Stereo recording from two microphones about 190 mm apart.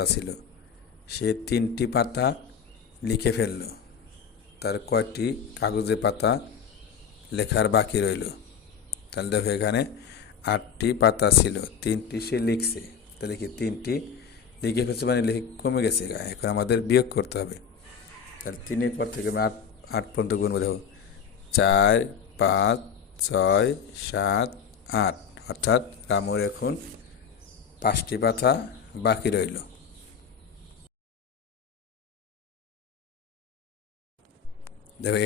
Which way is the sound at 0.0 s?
60° left (ahead or behind).